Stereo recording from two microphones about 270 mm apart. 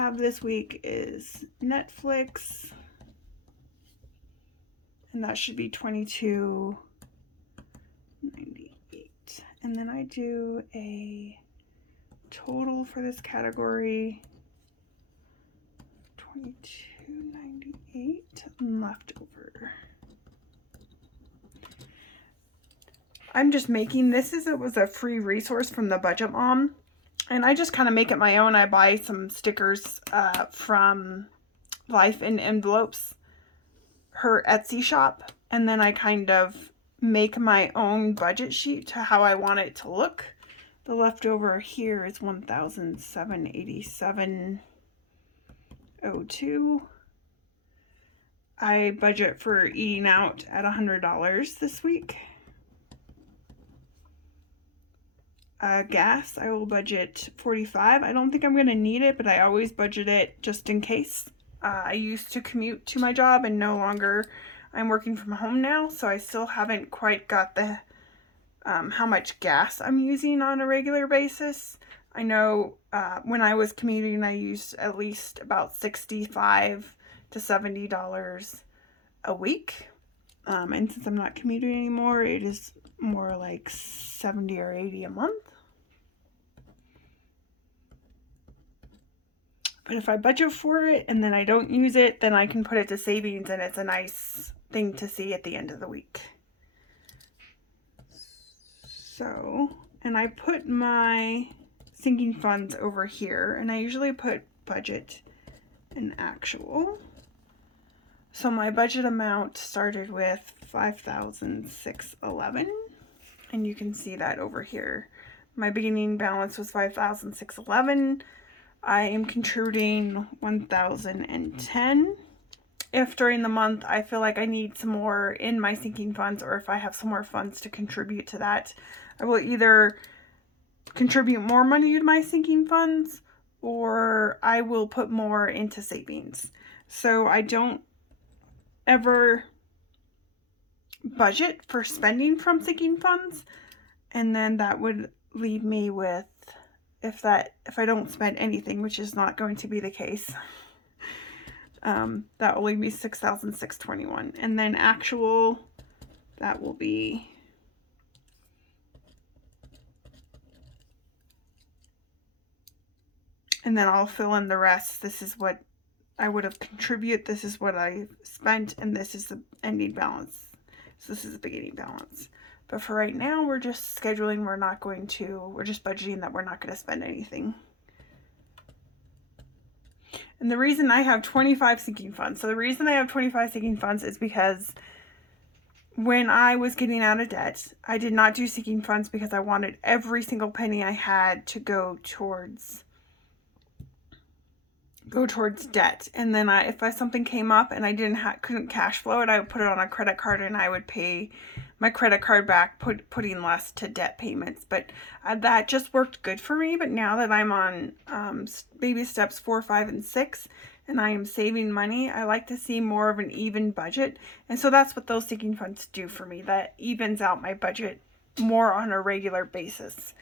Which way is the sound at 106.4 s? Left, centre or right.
Left.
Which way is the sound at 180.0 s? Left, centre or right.
Centre.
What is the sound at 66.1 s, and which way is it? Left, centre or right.
Speech, centre.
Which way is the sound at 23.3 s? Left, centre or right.
Centre.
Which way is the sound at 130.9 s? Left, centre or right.
Centre.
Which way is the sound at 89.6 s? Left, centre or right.
Left.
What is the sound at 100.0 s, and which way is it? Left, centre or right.
Speech, left.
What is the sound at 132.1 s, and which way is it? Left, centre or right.
Speech, centre.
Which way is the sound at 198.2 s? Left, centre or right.
Centre.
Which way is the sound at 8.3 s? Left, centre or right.
Left.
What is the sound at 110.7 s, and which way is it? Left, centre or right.
Speech, left.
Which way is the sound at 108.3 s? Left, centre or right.
Centre.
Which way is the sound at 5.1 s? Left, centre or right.
Left.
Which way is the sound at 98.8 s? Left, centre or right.
Left.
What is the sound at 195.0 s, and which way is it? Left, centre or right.
Speech, centre.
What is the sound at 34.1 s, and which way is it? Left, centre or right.
Speech, centre.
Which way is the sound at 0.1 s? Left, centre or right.
Left.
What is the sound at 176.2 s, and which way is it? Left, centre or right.
Speech, centre.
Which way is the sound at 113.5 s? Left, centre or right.
Centre.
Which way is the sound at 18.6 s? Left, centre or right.
Left.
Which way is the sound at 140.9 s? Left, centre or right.
Centre.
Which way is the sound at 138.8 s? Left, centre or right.
Centre.